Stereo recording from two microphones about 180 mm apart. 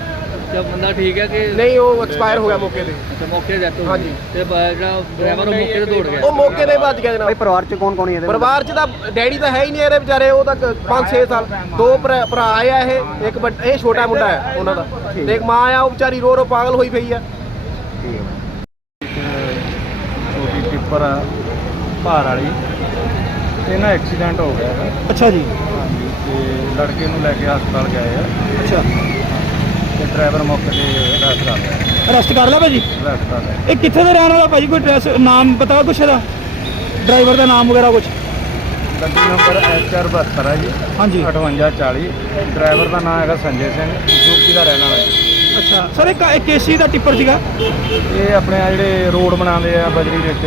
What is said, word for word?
ਤੇ ਬੰਦਾ ਠੀਕ ਹੈ ਕਿ ਨਹੀਂ? ਉਹ ਐਕਸਪਾਇਰ ਹੋ ਗਿਆ ਮੌਕੇ ਤੇ। ਅੱਛਾ ਮੌਕੇ ਤੇ ਡੈਥ ਹੋ ਗਈ। ਤੇ ਜਿਹੜਾ ਡਰਾਈਵਰ ਉਹ ਮੌਕੇ ਤੇ ਦੌੜ ਗਿਆ? ਉਹ ਮੌਕੇ ਤੇ ਭੱਜ ਗਿਆ ਜਨਾਬ। ਭਾਈ ਪਰਿਵਾਰ ਚ ਕੌਣ ਕੌਣ ਹੈ? ਪਰਿਵਾਰ ਚ ਤਾਂ ਡੈਡੀ ਤਾਂ ਹੈ ਹੀ ਨਹੀਂ ਇਹਦੇ ਵਿਚਾਰੇ, ਉਹ ਤਾਂ ਪੰਜ ਛੇ ਸਾਲ ਦੋ ਭਰਾ ਆ ਇਹ, ਇੱਕ ਇਹ ਛੋਟਾ ਮੁੰਡਾ ਹੈ ਉਹਨਾਂ ਦਾ, ਤੇ ਇੱਕ ਮਾਂ ਆ ਉਹ ਵਿਚਾਰੀ ਰੋ ਰੋ ਪਾਗਲ ਹੋਈ ਪਈ ਆ। ਛੋਟੀ ਟਿੱਪਰ ਆ ਭਾਰ ਵਾਲੀ, ਤੇ ਨਾ ਐਕਸੀਡੈਂਟ ਹੋ ਗਿਆ। ਅੱਛਾ ਜੀ। ਹਾਂਜੀ, ਤੇ ਲੜਕੇ ਨੂੰ ਲੈ ਕੇ ਹਸਪਤਾਲ ਗਏ ਆ। ਅੱਛਾ। ਤੇ ਡਰਾਈਵਰ ਮੌਕੇ ਤੇ ਅਰੈਸਟ ਕਰ ਲਿਆ। ਅਰੈਸਟ ਕਰ ਲਿਆ ਭਾਜੀ? ਅਰੈਸਟ ਕਰ ਲਿਆ। ਇਹ ਕਿੱਥੇ ਦਾ ਰਹਿਣ ਵਾਲਾ ਭਾਜੀ? ਕੋਈ ਐਡਰੈਸ ਨਾਮ ਪਤਾ ਕੁਛ ਇਹਦਾ, ਡਰਾਈਵਰ ਦਾ ਨਾਮ ਵਗੈਰਾ ਕੁਛ? ਗੱਡੀ ਨੰਬਰ ਐਚ ਆਰ ਬਹੱਤਰ ਹੈ ਜੀ। ਹਾਂਜੀ। ਅਠਵੰਜਾ ਚਾਲੀ। ਡਰਾਈਵਰ ਦਾ ਨਾਮ ਹੈਗਾ ਸੰਜੇ ਸਿੰਘ, ਯੂਪੀ ਦਾ ਰਹਿਣ ਵਾਲਾ ਜੀ। ਅੱਛਾ ਸਰ, ਇਹ ਕੇਸੀ ਦਾ ਟਿੱਪਰ ਸੀਗਾ? ਇਹ ਆਪਣੇ ਆ ਜਿਹੜੇ ਰੋਡ ਬਣਾਉਂਦੇ ਆ ਬਜਰੀ ਰੇਤੇ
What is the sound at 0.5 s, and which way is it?
Speech, 55° right (ahead or behind).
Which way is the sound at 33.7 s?
35° right (ahead or behind).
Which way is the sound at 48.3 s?
Centre (ahead or behind).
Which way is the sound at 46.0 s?
35° right (ahead or behind).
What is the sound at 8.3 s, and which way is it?
Speech, centre (ahead or behind).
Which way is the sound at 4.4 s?
55° right (ahead or behind).